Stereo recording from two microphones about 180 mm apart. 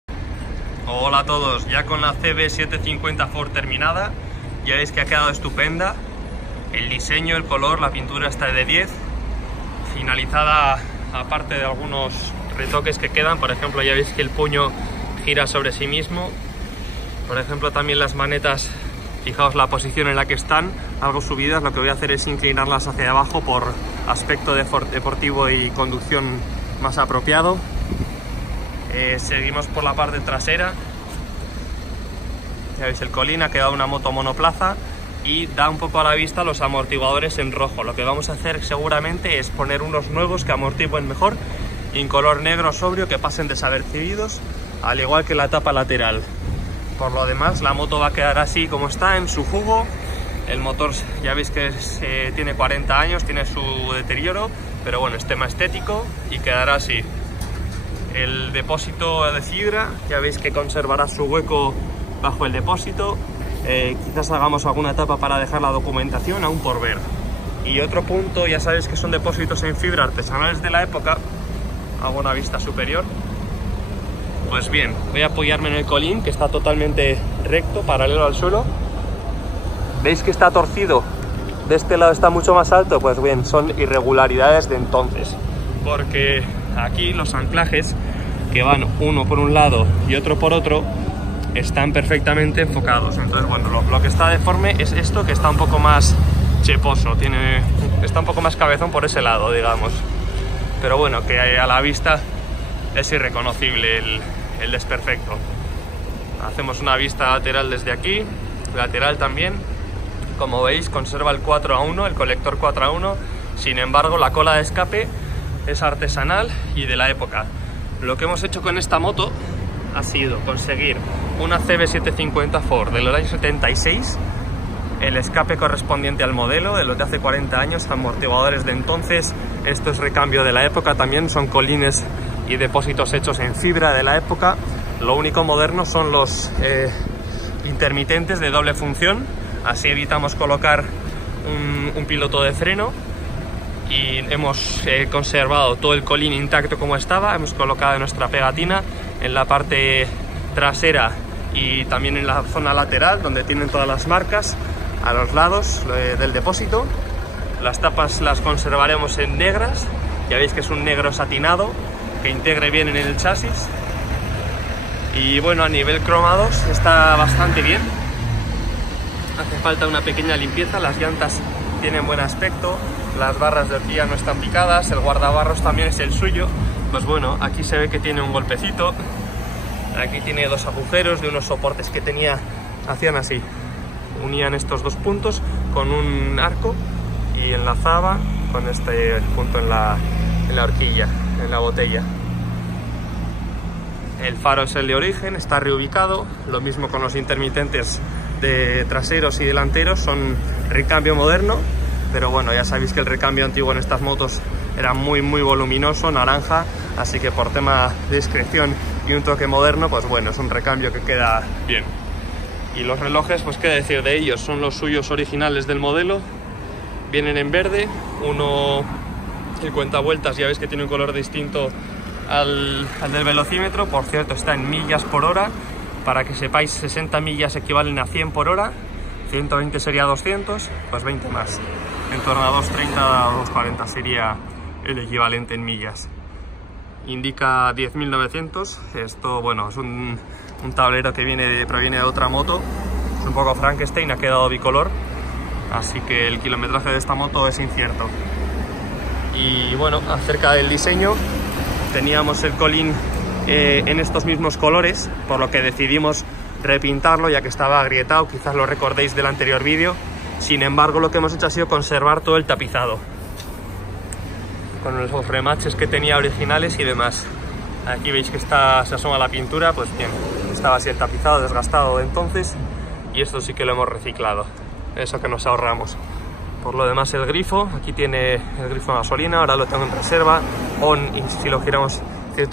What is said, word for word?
Hola a todos, ya con la C B setecientos cincuenta Ford terminada, ya veis que ha quedado estupenda. El diseño, el color, la pintura está de diez, finalizada aparte de algunos retoques que quedan. Por ejemplo, ya veis que el puño gira sobre sí mismo. Por ejemplo, también las manetas, fijaos la posición en la que están, algo subidas. Lo que voy a hacer es inclinarlas hacia abajo por aspecto deportivo y conducción más apropiado. Eh, seguimos por la parte trasera. Ya veis, el Colin ha quedado una moto monoplaza y da un poco a la vista los amortiguadores en rojo. Lo que vamos a hacer seguramente es poner unos nuevos que amortiguen mejor, en color negro sobrio, que pasen desapercibidos, al igual que la tapa lateral. Por lo demás, la moto va a quedar así como está, en su jugo. El motor ya veis que es, eh, tiene cuarenta años, tiene su deterioro, pero bueno, es tema estético y quedará así. El depósito de sidra, ya veis que conservará su hueco bajo el depósito. Eh, quizás hagamos alguna tapa para dejar la documentación, aún por ver. Y otro punto, ya sabéis que son depósitos en fibra artesanales de la época. Hago una vista superior. Pues bien, voy a apoyarme en el Colin, que está totalmente recto, paralelo al suelo. ¿Veis que está torcido? De este lado está mucho más alto. Pues bien, son irregularidades de entonces, porque aquí los anclajes, que van uno por un lado y otro por otro, están perfectamente enfocados. Entonces, bueno, lo, lo que está deforme es esto, que está un poco más cheposo, tiene, está un poco más cabezón por ese lado, digamos. Pero bueno, que a la vista es irreconocible el, el desperfecto. Hacemos una vista lateral desde aquí, lateral también. Como veis, conserva el cuatro a uno, el colector cuatro a uno. Sin embargo, la cola de escape es artesanal y de la época. Lo que hemos hecho con esta moto ha sido conseguir una C B setecientos cincuenta Ford del año setenta y seis, el escape correspondiente al modelo de los de hace cuarenta años, amortiguadores de entonces. Esto es recambio de la época también, son colines y depósitos hechos en fibra de la época. Lo único moderno son los eh, intermitentes de doble función, así evitamos colocar un, un piloto de freno. Y hemos eh, conservado todo el Colin intacto como estaba. Hemos colocado nuestra pegatina en la parte trasera y también en la zona lateral, donde tienen todas las marcas a los lados eh, del depósito. Las tapas las conservaremos en negras, ya veis que es un negro satinado que integre bien en el chasis. Y bueno, a nivel cromados está bastante bien, hace falta una pequeña limpieza. Las llantas tienen buen aspecto, las barras de horquilla no están picadas, el guardabarros también es el suyo. Pues bueno, aquí se ve que tiene un golpecito, aquí tiene dos agujeros de unos soportes que tenía, hacían así, unían estos dos puntos con un arco y enlazaba con este punto en la, en la horquilla, en la botella. El faro es el de origen, está reubicado, lo mismo con los intermitentes de traseros y delanteros, son recambio moderno. Pero bueno, ya sabéis que el recambio antiguo en estas motos era muy muy voluminoso, naranja, así que por tema de discreción y un toque moderno, pues bueno, es un recambio que queda bien. Y los relojes, pues qué decir de ellos, son los suyos originales del modelo, vienen en verde, uno el cuentavueltas ya veis que tiene un color distinto al, al del velocímetro, por cierto está en millas por hora, para que sepáis, sesenta millas equivalen a cien por hora, ciento veinte sería doscientos, pues veinte más. En torno a doscientos treinta o doscientos cuarenta sería el equivalente en millas. Indica diez mil novecientos. Esto, bueno, es un, un tablero que viene de, proviene de otra moto. Es un poco Frankenstein, ha quedado bicolor. Así que el kilometraje de esta moto es incierto. Y bueno, acerca del diseño, teníamos el Colin eh, en estos mismos colores, por lo que decidimos repintarlo, ya que estaba agrietado. Quizás lo recordéis del anterior vídeo. Sin embargo, lo que hemos hecho ha sido conservar todo el tapizado con los remaches que tenía originales y demás. Aquí veis que está, se asoma la pintura, pues bien, estaba así el tapizado desgastado de entonces, y esto sí que lo hemos reciclado, eso que nos ahorramos. Por lo demás, el grifo, aquí tiene el grifo de gasolina, ahora lo tengo en reserva, on, y si lo giramos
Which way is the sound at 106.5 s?
10° left (ahead or behind).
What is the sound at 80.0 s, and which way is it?
Speech, 10° left (ahead or behind).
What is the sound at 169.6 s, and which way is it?
Speech, 5° left (ahead or behind).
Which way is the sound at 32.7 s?
15° left (ahead or behind).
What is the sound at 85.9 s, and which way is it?
Speech, 5° left (ahead or behind).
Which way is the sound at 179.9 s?
10° left (ahead or behind).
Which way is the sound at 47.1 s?
15° left (ahead or behind).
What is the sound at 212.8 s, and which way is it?
Speech, 10° left (ahead or behind).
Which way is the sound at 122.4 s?
5° right (ahead or behind).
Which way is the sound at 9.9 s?
10° left (ahead or behind).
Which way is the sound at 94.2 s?
10° left (ahead or behind).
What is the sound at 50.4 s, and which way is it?
Speech, 10° left (ahead or behind).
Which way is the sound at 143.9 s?
5° left (ahead or behind).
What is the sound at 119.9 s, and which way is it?
Speech, 10° right (ahead or behind).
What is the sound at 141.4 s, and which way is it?
Speech, 10° left (ahead or behind).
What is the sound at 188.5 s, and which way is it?
Speech, 15° left (ahead or behind).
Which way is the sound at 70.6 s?
10° left (ahead or behind).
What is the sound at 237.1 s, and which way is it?
Speech, 5° left (ahead or behind).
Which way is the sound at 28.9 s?
15° left (ahead or behind).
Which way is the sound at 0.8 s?
15° left (ahead or behind).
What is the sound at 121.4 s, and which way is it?
Speech, 5° left (ahead or behind).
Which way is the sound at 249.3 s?
25° left (ahead or behind).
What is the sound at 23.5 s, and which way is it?
Speech, 15° left (ahead or behind).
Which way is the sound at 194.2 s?
10° left (ahead or behind).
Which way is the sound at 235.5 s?
15° left (ahead or behind).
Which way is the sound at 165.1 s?
10° left (ahead or behind).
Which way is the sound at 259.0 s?
15° left (ahead or behind).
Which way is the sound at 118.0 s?
10° left (ahead or behind).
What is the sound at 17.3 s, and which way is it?
Speech, 10° left (ahead or behind).